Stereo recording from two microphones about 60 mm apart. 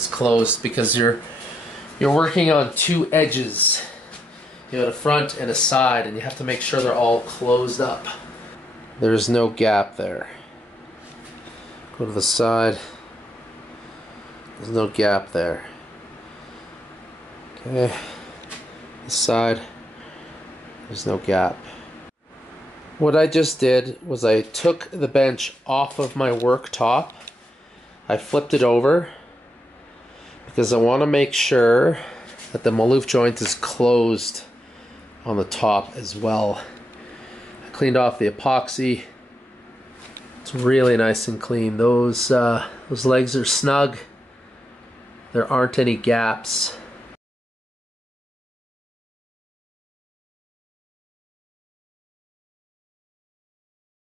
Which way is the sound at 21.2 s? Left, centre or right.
Centre.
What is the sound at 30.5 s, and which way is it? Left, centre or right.
Speech, centre.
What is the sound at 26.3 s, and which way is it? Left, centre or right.
Speech, left.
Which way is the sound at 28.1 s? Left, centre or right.
Centre.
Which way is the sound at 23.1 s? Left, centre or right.
Centre.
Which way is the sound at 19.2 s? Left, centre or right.
Centre.